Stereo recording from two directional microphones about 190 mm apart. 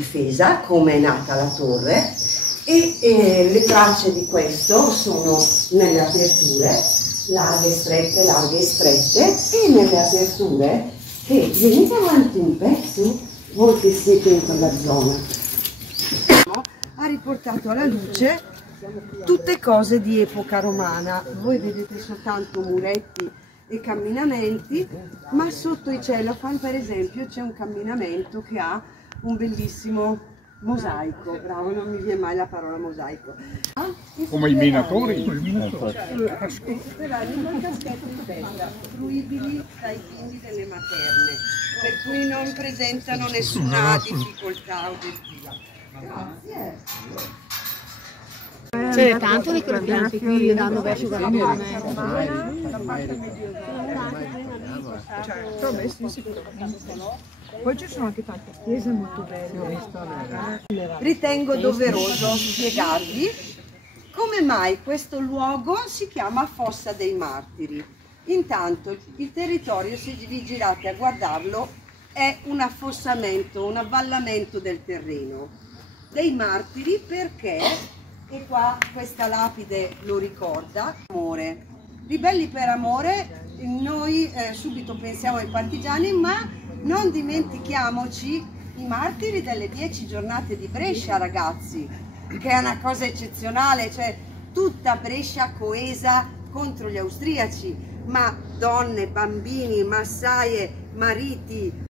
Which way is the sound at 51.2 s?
10° left (ahead or behind).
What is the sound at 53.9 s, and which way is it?
Speech, 20° left (ahead or behind).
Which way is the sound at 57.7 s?
20° left (ahead or behind).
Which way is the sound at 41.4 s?
55° right (ahead or behind).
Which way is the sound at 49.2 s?
35° right (ahead or behind).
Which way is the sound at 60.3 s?
25° right (ahead or behind).